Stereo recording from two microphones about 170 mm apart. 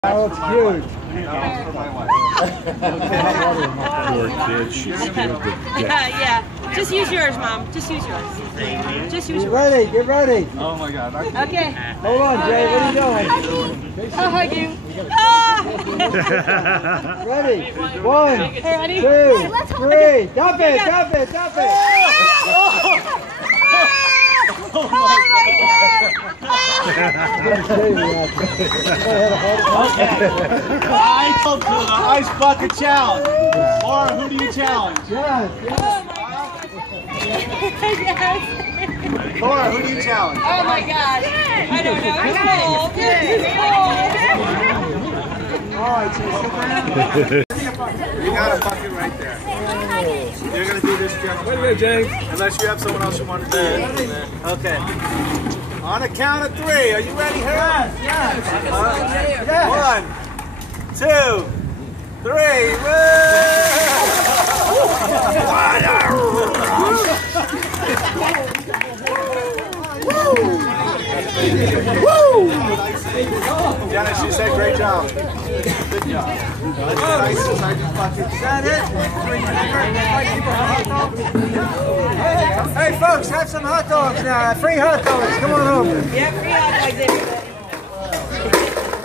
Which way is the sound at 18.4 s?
10° right (ahead or behind).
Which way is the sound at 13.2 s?
10° right (ahead or behind).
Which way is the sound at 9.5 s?
40° left (ahead or behind).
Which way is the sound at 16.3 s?
90° right.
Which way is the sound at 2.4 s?
40° left (ahead or behind).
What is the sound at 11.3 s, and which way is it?
Speech, 10° right (ahead or behind).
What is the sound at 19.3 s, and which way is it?
Speech, 15° right (ahead or behind).